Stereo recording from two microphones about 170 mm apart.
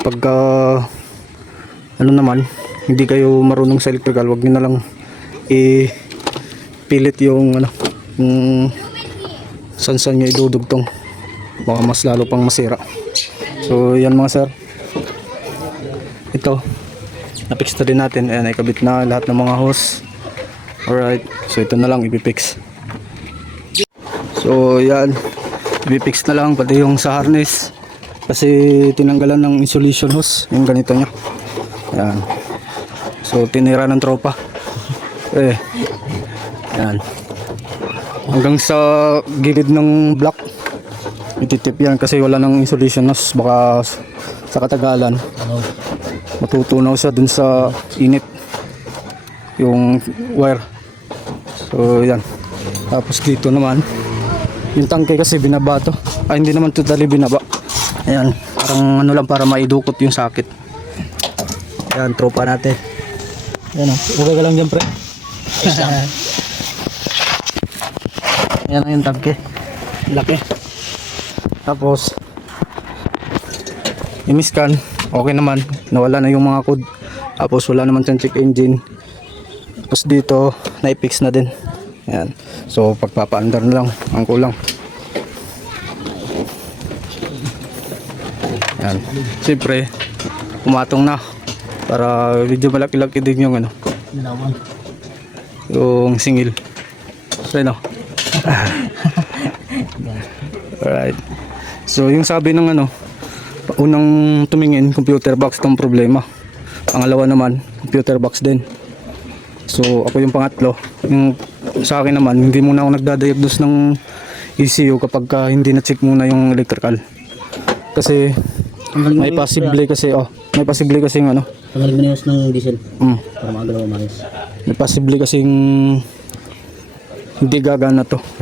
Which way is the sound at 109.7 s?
30° right (ahead or behind).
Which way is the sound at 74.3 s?
10° right (ahead or behind).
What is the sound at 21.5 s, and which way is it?
Speech, 10° right (ahead or behind).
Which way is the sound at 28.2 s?
40° right (ahead or behind).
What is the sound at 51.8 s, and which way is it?
Speech, 10° right (ahead or behind).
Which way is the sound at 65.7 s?
25° right (ahead or behind).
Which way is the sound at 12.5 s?
20° right (ahead or behind).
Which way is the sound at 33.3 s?
10° right (ahead or behind).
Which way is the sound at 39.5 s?
15° right (ahead or behind).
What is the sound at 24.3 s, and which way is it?
Speech, 5° right (ahead or behind).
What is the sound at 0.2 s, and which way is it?
Speech, 20° right (ahead or behind).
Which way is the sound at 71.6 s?
25° right (ahead or behind).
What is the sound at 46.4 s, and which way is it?
Speech, 15° right (ahead or behind).